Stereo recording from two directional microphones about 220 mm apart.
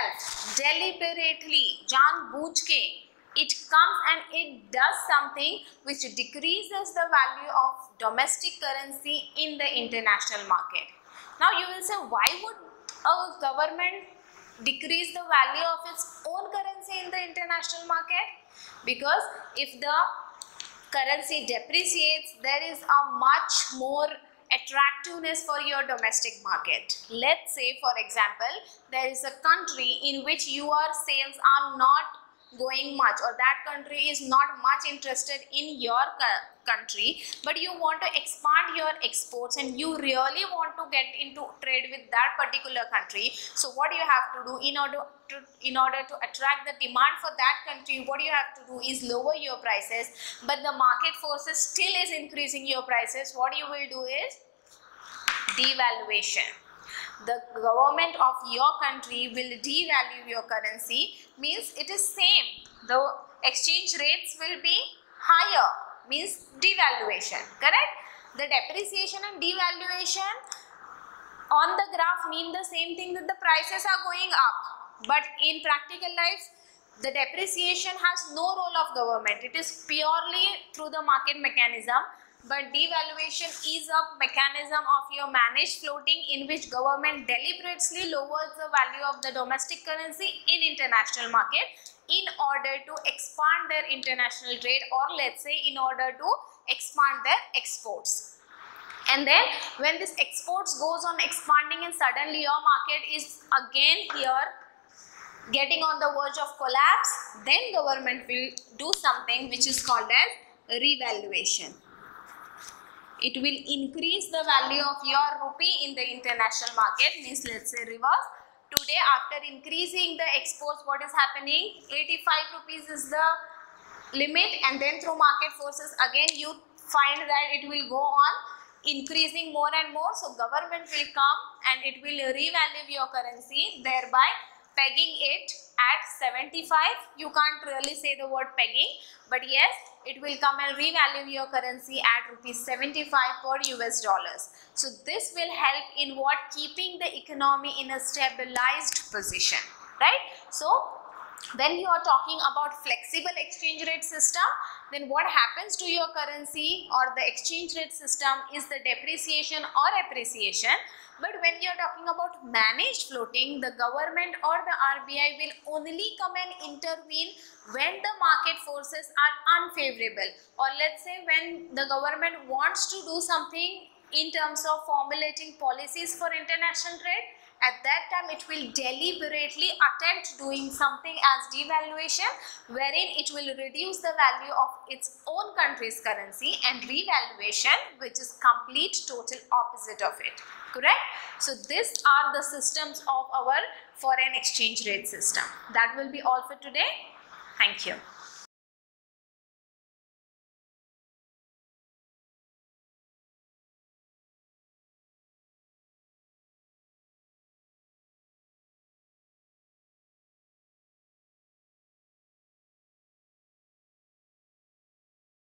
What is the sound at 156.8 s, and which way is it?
A woman's voice, 25° left (ahead or behind).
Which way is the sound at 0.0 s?
20° left (ahead or behind).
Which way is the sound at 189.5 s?
25° left (ahead or behind).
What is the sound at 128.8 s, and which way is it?
A woman's voice, 10° left (ahead or behind).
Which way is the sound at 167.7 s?
15° left (ahead or behind).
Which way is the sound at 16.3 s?
30° left (ahead or behind).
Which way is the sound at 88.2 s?
25° left (ahead or behind).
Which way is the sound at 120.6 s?
20° left (ahead or behind).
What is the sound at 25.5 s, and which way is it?
A woman's voice, 15° left (ahead or behind).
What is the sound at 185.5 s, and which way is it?
A woman's voice, 15° left (ahead or behind).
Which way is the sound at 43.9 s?
15° left (ahead or behind).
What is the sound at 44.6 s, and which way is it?
A woman's voice, 10° left (ahead or behind).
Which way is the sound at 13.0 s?
30° left (ahead or behind).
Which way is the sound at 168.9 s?
15° left (ahead or behind).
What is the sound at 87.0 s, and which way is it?
A woman's voice, 15° left (ahead or behind).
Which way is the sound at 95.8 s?
15° left (ahead or behind).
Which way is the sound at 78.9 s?
25° left (ahead or behind).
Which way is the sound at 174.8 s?
30° left (ahead or behind).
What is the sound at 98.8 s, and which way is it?
A woman's voice, 15° left (ahead or behind).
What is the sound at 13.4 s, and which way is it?
A woman's voice, 15° left (ahead or behind).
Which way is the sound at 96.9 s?
15° left (ahead or behind).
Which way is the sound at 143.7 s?
10° left (ahead or behind).